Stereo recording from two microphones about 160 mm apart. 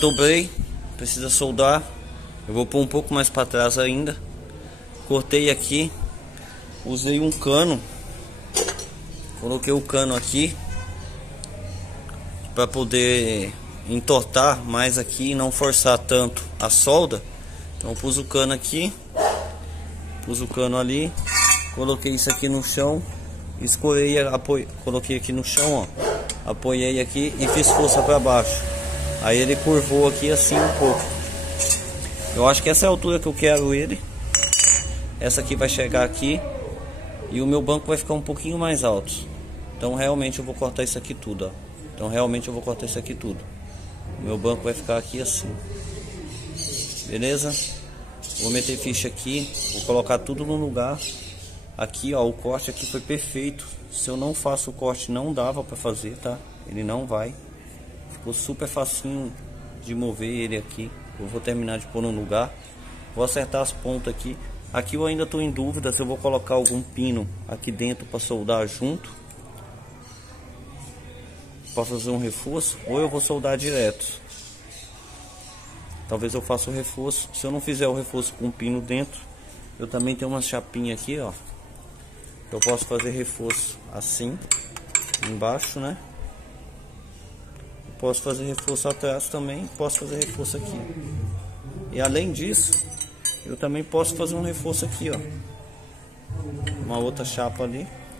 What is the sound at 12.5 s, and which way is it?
A man's voice, centre (ahead or behind).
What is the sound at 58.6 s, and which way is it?
Speech, centre (ahead or behind).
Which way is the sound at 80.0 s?
15° right (ahead or behind).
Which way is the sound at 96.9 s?
5° left (ahead or behind).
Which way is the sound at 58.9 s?
Centre (ahead or behind).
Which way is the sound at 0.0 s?
Centre (ahead or behind).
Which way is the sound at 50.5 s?
20° right (ahead or behind).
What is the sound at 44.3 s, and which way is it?
Speech, 5° right (ahead or behind).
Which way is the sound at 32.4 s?
10° right (ahead or behind).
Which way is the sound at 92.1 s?
5° left (ahead or behind).